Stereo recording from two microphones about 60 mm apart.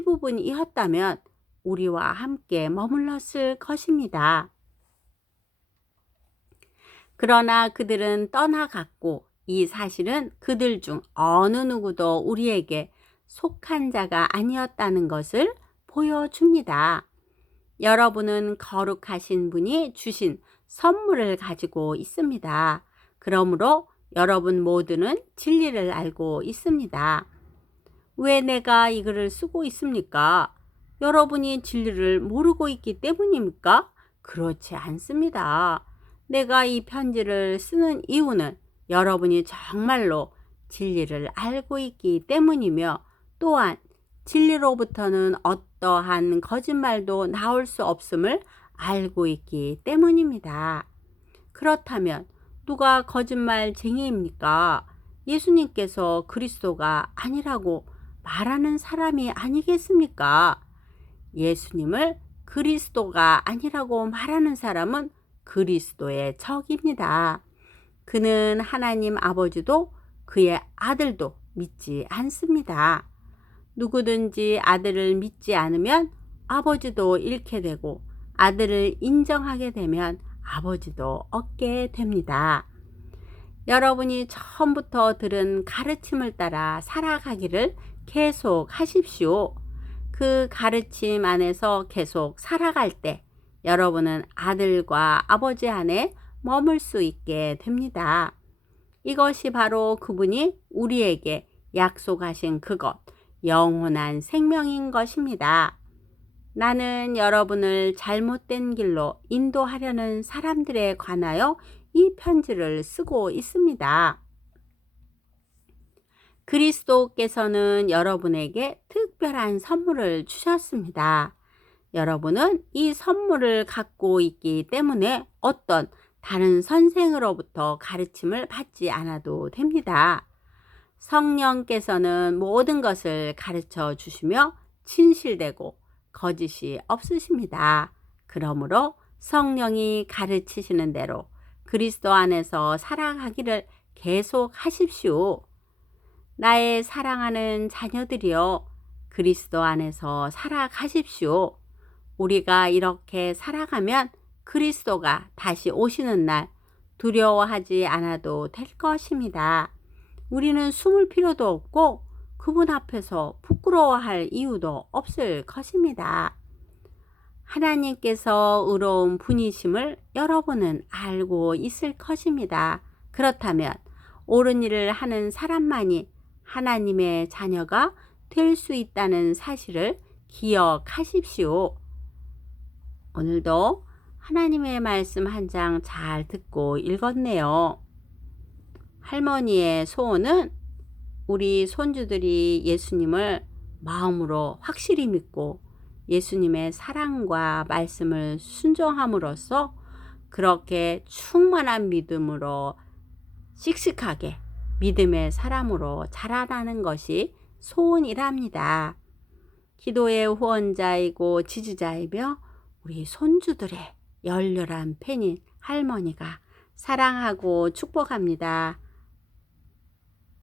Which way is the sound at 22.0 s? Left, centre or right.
Left.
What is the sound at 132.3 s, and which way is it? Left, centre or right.
Speech, left.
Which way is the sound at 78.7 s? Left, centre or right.
Left.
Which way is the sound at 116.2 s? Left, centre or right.
Centre.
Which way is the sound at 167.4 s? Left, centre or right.
Left.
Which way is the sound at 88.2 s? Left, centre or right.
Left.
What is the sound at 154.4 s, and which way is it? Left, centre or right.
A woman's voice, left.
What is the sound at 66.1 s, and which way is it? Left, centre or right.
Speech, left.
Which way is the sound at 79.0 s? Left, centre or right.
Left.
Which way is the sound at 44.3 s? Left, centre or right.
Left.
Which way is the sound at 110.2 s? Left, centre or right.
Left.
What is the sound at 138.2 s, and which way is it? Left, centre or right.
Speech, left.